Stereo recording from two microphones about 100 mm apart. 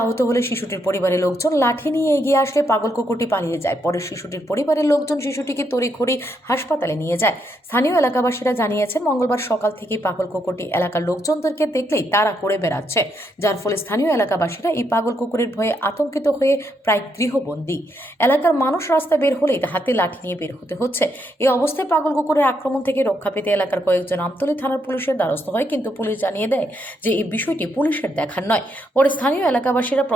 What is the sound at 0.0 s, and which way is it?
Speech, 25° left (ahead or behind).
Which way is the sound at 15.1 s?
30° left (ahead or behind).